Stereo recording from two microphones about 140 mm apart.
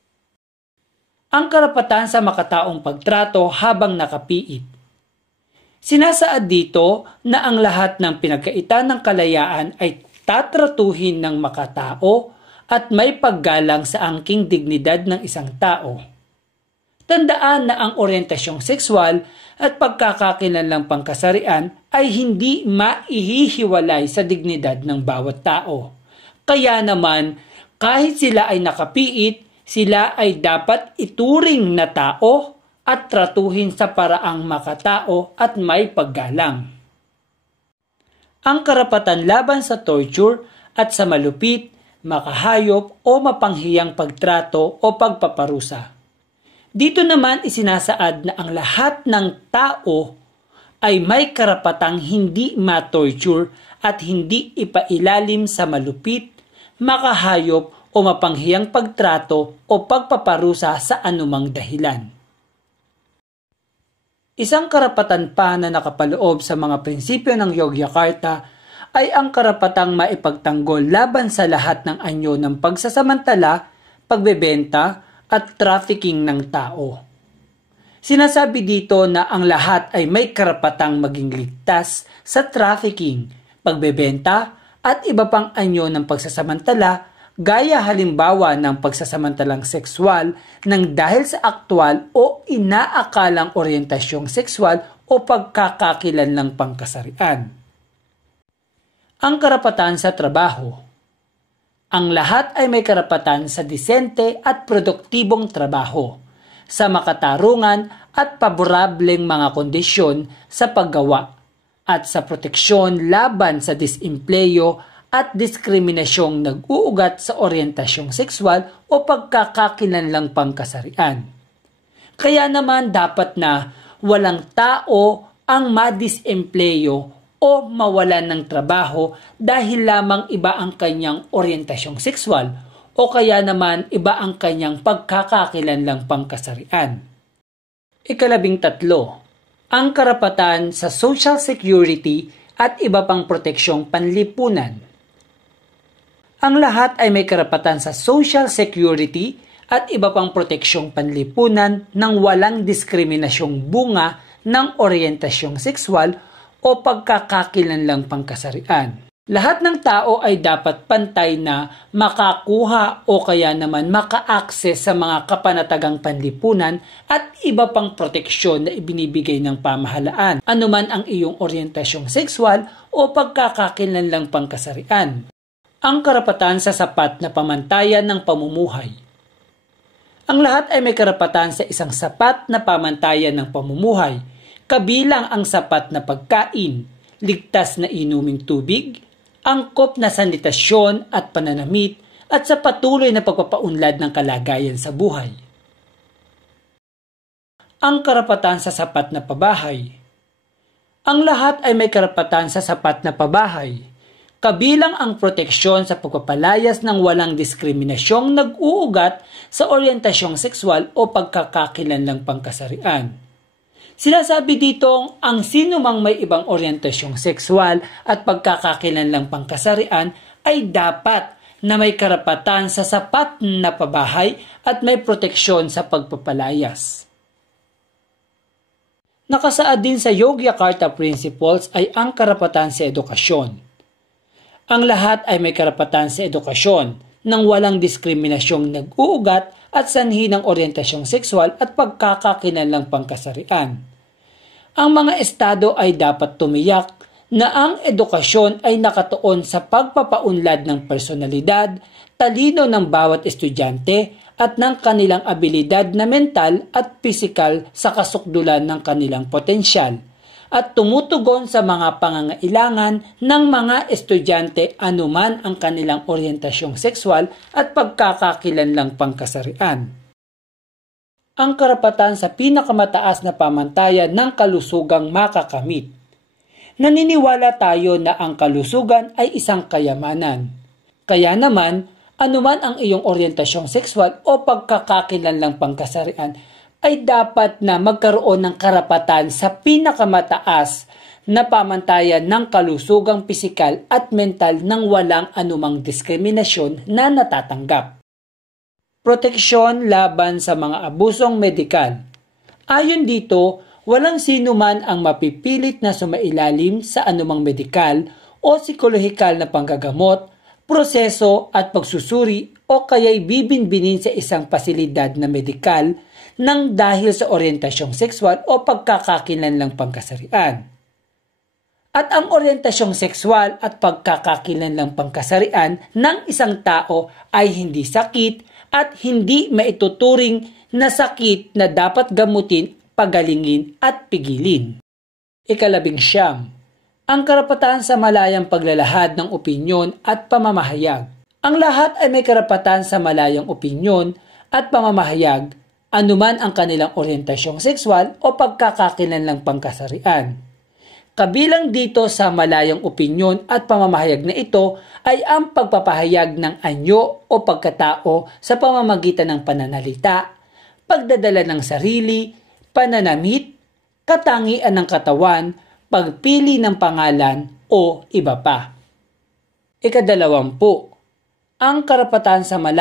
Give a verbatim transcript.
Ang karapatan sa makataong pagtrato habang nakapiit. Sinasaad dito na ang lahat ng pinagkaitan ng kalayaan ay tatratuhin ng makatao at may paggalang sa angking dignidad ng isang tao. Tandaan na ang orientasyong sexual at pagkakakilanlang pangkasarian ay hindi maihihiwalay sa dignidad ng bawat tao. Kaya naman, kahit sila ay nakapiit, sila ay dapat ituring na tao at tratuhin sa paraang makatao at may paggalang. Ang karapatan laban sa torture at sa malupit, makahayop o mapanghiyang pagtrato o pagpaparusa. Dito naman isinasaad na ang lahat ng tao ay may karapatang hindi ma-torture at hindi ipailalim sa malupit, makahayop o mapanghiyang pagtrato o pagpaparusa sa anumang dahilan. Isang karapatan pa na nakapaloob sa mga prinsipyo ng Yogyakarta ay ang karapatang maipagtanggol laban sa lahat ng anyo ng pagsasamantala, pagbebenta at trafficking ng tao. Sinasabi dito na ang lahat ay may karapatang maging ligtas sa trafficking, pagbebenta at iba pang anyo ng pagsasamantala gaya halimbawa ng pagsasamantalang sexual nang dahil sa aktwal o inaakalang orientasyong sexual o pagkakakilanlang pangkasarian. Ang karapatan sa trabaho. Ang lahat ay may karapatan sa disente at produktibong trabaho, sa makatarungan at paborableng mga kondisyon sa paggawa, at sa proteksyon laban sa disimpleyo at diskriminasyong nag-uugat sa orientasyong sexual o pagkakakilanlang pangkasarian. Kaya naman dapat na walang tao ang madisimpleyo o mawalan ng trabaho dahil lamang iba ang kanyang orientasyong sexual o kaya naman iba ang kanyang pagkakakilanlang pangkasarian. Ikalabing tatlo, ang karapatan sa social security at iba pang proteksyong panlipunan. Ang lahat ay may karapatan sa social security at iba pang proteksyong panlipunan ng walang diskriminasyong bunga ng orientasyong sexual o pagkakakilanlang pangkasarian. Lahat ng tao ay dapat pantay na makakuha o kaya naman maka-access sa mga kapanatagang panlipunan at iba pang proteksyon na ibinibigay ng pamahalaan, anuman ang iyong orientasyong sexual o pagkakakilanlang pangkasarian. Ang karapatan sa sapat na pamantayan ng pamumuhay. Ang lahat ay may karapatan sa isang sapat na pamantayan ng pamumuhay, kabilang ang sapat na pagkain, ligtas na inuming tubig, angkop na sanitasyon at pananamit, at sa patuloy na pagpapaunlad ng kalagayan sa buhay. Ang karapatan sa sapat na pabahay. Ang lahat ay may karapatan sa sapat na pabahay, kabilang ang proteksyon sa pagpapalayas ng walang diskriminasyong nag-uugat sa oryentasyong sexual o pagkakakilanlang pangkasarian. Sinasabi ditong ang sino mang may ibang oryentasyong sexual at pagkakakilanlang pangkasarian ay dapat na may karapatan sa sapat na pabahay at may proteksyon sa pagpapalayas. Nakasaad din sa Yogyakarta Principles ay ang karapatan sa edukasyon. Ang lahat ay may karapatan sa edukasyon nang walang diskriminasyong nag-uugat at sanhi ng oryentasyong sexual at pagkakakilanlang pangkasarian. Ang mga estado ay dapat tumiyak na ang edukasyon ay nakatuon sa pagpapaunlad ng personalidad, talino ng bawat estudyante at ng kanilang abilidad na mental at pisikal sa kasukdulan ng kanilang potensyal at tumutugon sa mga pangangailangan ng mga estudyante anuman ang kanilang oryentasyong sexual at pagkakakilanlang pangkasarian. Ang karapatan sa pinakamataas na pamantayan ng kalusugang makakamit. Naniniwala tayo na ang kalusugan ay isang kayamanan. Kaya naman, anuman ang iyong oryentasyong sexual o pagkakakilanlang pangkasarian ay dapat na magkaroon ng karapatan sa pinakamataas na pamantayan ng kalusugang pisikal at mental nang walang anumang diskriminasyon na natatanggap. Proteksyon laban sa mga abusong medikal. Ayon dito, walang sino man ang mapipilit na sumailalim sa anumang medikal o psikolohikal na panggagamot, proseso at pagsusuri o kaya'y bibinbinin sa isang pasilidad na medikal nang dahil sa oryentasyong sexual o pagkakakilanlang pangkasarian. At ang oryentasyong sexual at pagkakakilanlang pangkasarian ng isang tao ay hindi sakit at hindi maituturing na sakit na dapat gamutin, pagalingin at pigilin. Ikalabing siyam. Ang karapatan sa malayang paglalahad ng opinyon at pamamahayag. Ang lahat ay may karapatan sa malayang opinyon at pamamahayag, anuman ang kanilang oryentasyong sexual o pagkakakilanlang pangkasarian. Kabilang dito sa malayang opinyon at pamamahayag na ito ay ang pagpapahayag ng anyo o pagkatao sa pamamagitan ng pananalita, pagdadala ng sarili, pananamit, katangian ng katawan, pagpili ng pangalan o iba pa. Ikadalawampu, ang karapatan sa malayang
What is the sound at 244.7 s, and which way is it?
Speech, 40° left (ahead or behind).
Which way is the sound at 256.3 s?
40° left (ahead or behind).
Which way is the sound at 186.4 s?
40° left (ahead or behind).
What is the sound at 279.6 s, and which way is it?
A woman's voice, 40° left (ahead or behind).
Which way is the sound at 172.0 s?
30° left (ahead or behind).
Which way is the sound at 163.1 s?
35° left (ahead or behind).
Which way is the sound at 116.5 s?
30° left (ahead or behind).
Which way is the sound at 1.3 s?
35° left (ahead or behind).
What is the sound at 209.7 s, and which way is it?
Speech, 40° left (ahead or behind).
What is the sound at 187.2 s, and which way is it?
Speech, 40° left (ahead or behind).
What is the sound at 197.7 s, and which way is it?
Speech, 40° left (ahead or behind).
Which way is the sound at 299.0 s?
30° left (ahead or behind).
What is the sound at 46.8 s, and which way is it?
Speech, 40° left (ahead or behind).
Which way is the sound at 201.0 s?
40° left (ahead or behind).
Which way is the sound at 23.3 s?
45° left (ahead or behind).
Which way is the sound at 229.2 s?
40° left (ahead or behind).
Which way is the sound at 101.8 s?
30° left (ahead or behind).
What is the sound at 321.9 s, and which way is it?
Speech, 40° left (ahead or behind).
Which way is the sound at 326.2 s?
35° left (ahead or behind).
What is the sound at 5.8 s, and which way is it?
Speech, 40° left (ahead or behind).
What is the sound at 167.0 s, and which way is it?
A woman's voice, 50° left (ahead or behind).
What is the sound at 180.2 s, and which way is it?
A woman's voice, 35° left (ahead or behind).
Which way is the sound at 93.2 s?
30° left (ahead or behind).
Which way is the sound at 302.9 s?
35° left (ahead or behind).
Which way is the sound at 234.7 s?
40° left (ahead or behind).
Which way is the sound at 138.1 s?
30° left (ahead or behind).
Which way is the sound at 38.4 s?
35° left (ahead or behind).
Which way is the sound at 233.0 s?
40° left (ahead or behind).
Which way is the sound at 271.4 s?
35° left (ahead or behind).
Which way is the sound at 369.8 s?
30° left (ahead or behind).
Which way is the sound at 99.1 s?
30° left (ahead or behind).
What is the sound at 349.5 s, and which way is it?
Speech, 35° left (ahead or behind).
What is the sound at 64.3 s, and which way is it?
Speech, 35° left (ahead or behind).